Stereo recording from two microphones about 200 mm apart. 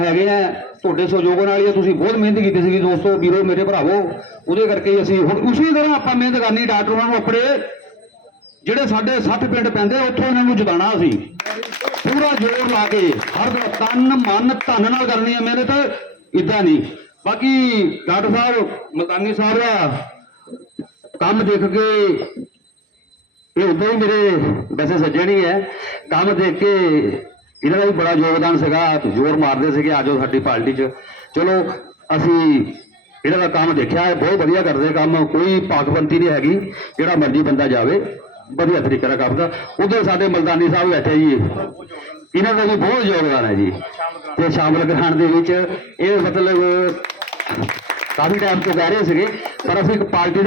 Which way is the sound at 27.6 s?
40° left (ahead or behind).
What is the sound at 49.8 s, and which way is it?
A man's voice, 55° left (ahead or behind).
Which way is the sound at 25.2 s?
50° left (ahead or behind).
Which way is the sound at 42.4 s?
55° left (ahead or behind).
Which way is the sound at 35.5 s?
55° left (ahead or behind).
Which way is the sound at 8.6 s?
35° left (ahead or behind).